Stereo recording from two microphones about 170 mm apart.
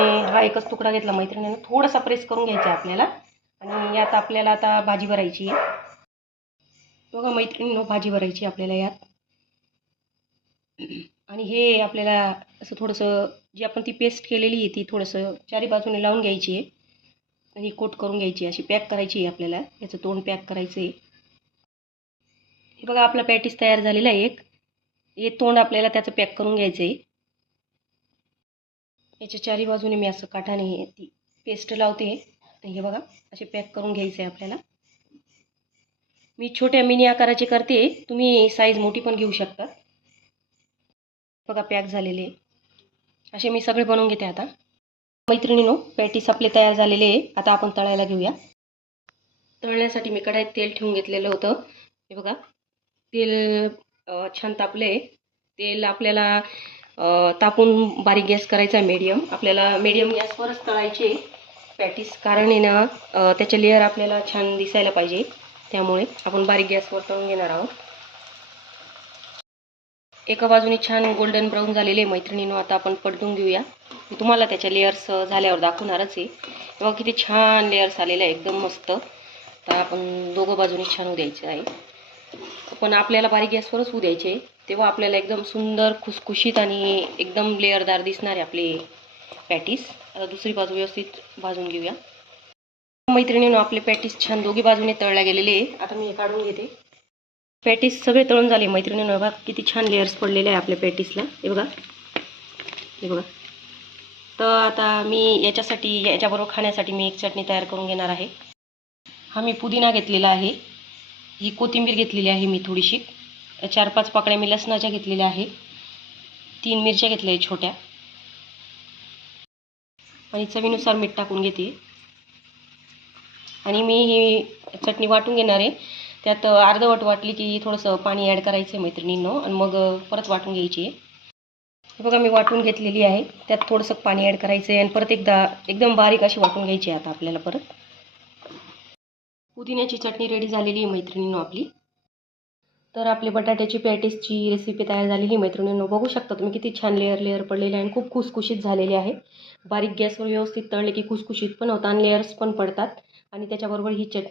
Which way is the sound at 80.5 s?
60° right (ahead or behind).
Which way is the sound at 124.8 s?
50° right (ahead or behind).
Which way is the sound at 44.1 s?
55° right (ahead or behind).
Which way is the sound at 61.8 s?
70° right (ahead or behind).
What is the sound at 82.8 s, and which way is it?
Speech, 70° right (ahead or behind).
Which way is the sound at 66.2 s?
55° right (ahead or behind).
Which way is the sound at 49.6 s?
65° right (ahead or behind).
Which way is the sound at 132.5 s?
55° right (ahead or behind).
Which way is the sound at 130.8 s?
40° right (ahead or behind).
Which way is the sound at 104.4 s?
30° right (ahead or behind).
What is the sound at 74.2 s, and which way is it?
Speech, 45° right (ahead or behind).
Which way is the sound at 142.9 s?
25° right (ahead or behind).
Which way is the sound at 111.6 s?
50° right (ahead or behind).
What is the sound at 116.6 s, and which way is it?
A woman's voice, 40° right (ahead or behind).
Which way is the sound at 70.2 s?
75° right (ahead or behind).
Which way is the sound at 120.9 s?
50° right (ahead or behind).